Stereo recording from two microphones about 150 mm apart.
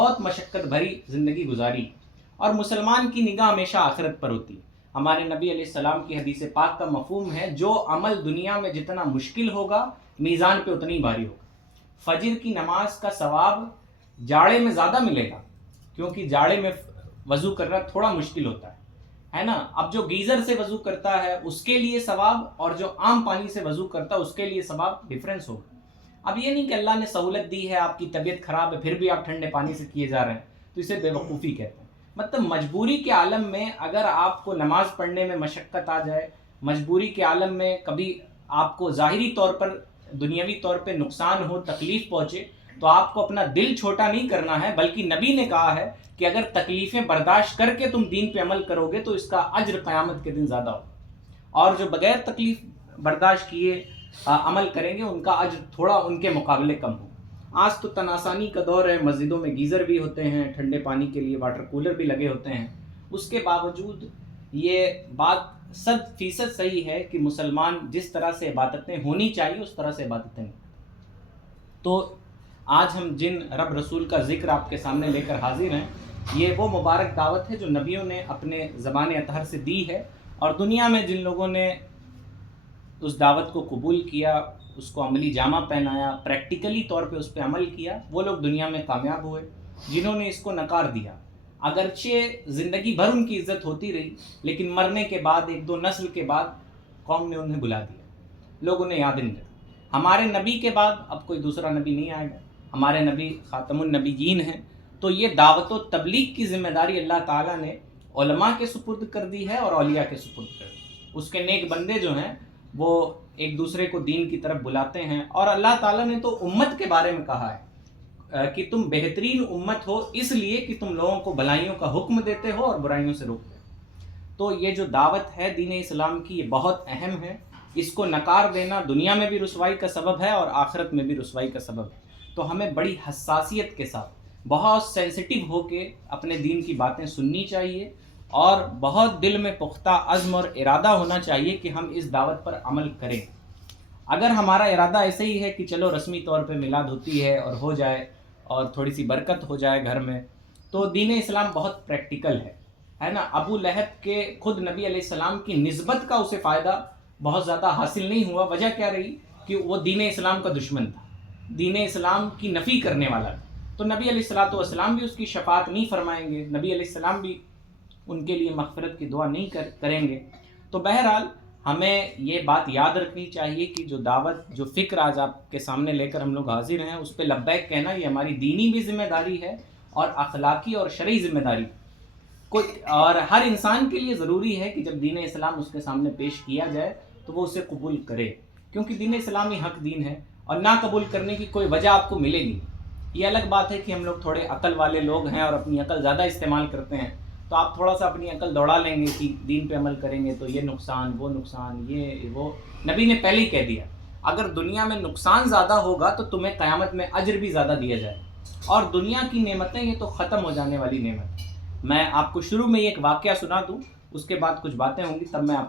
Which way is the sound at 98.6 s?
30° left (ahead or behind).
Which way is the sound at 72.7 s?
35° left (ahead or behind).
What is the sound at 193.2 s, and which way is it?
Speech, 35° left (ahead or behind).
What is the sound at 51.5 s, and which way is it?
Speech, 30° left (ahead or behind).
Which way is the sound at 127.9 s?
30° left (ahead or behind).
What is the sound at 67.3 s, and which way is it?
Speech, 35° left (ahead or behind).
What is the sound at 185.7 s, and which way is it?
Speech, 35° left (ahead or behind).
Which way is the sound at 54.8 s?
30° left (ahead or behind).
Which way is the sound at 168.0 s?
30° left (ahead or behind).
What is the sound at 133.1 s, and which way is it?
Speech, 30° left (ahead or behind).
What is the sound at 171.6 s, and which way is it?
Speech, 30° left (ahead or behind).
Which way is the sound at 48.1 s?
35° left (ahead or behind).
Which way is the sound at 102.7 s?
25° left (ahead or behind).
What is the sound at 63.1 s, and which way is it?
Speech, 40° left (ahead or behind).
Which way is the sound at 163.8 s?
35° left (ahead or behind).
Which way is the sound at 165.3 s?
35° left (ahead or behind).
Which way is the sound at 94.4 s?
35° left (ahead or behind).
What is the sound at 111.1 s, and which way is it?
Speech, 30° left (ahead or behind).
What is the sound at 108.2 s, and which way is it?
Speech, 30° left (ahead or behind).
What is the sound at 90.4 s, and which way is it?
Speech, 35° left (ahead or behind).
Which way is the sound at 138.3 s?
30° left (ahead or behind).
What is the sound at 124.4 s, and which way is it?
Speech, 25° left (ahead or behind).